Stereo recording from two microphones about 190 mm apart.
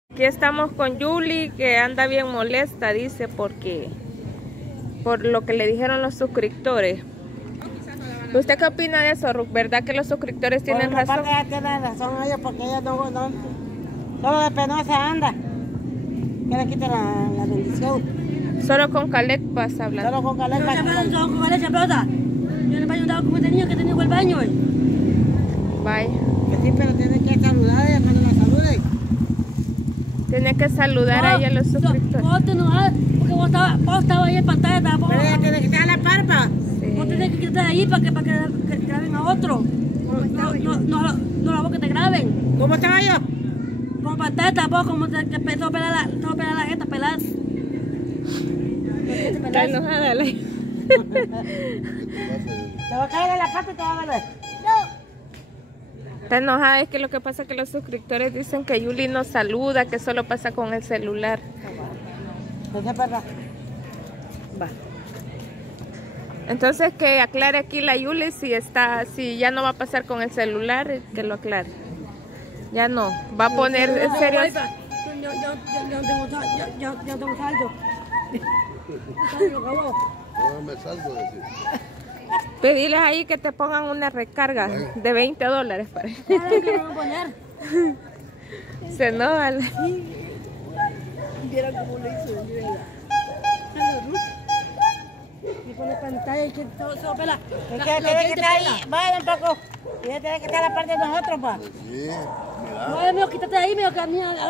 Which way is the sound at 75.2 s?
60° right (ahead or behind).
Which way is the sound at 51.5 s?
15° right (ahead or behind).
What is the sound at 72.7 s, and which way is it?
Speech, 20° right (ahead or behind).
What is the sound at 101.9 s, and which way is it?
Speech, 20° left (ahead or behind).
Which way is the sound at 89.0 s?
5° right (ahead or behind).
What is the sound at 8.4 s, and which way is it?
A woman's voice, 20° left (ahead or behind).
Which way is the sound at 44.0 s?
5° right (ahead or behind).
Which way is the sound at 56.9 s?
30° right (ahead or behind).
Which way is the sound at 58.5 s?
10° right (ahead or behind).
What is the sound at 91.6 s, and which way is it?
Speech, 50° left (ahead or behind).